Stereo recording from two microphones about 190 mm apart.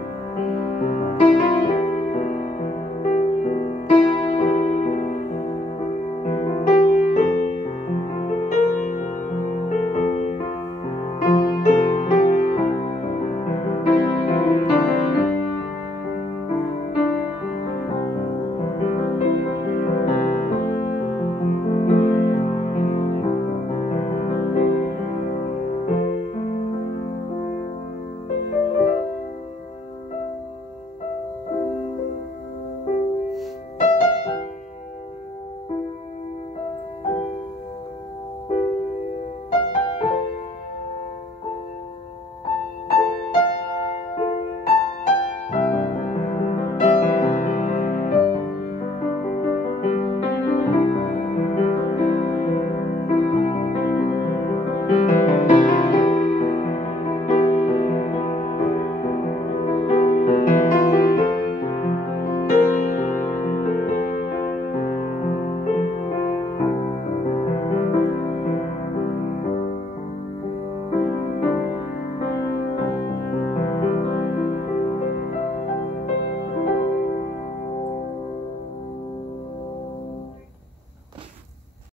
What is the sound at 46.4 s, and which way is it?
Music, 35° left (ahead or behind).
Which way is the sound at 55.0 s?
40° left (ahead or behind).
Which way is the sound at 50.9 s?
35° left (ahead or behind).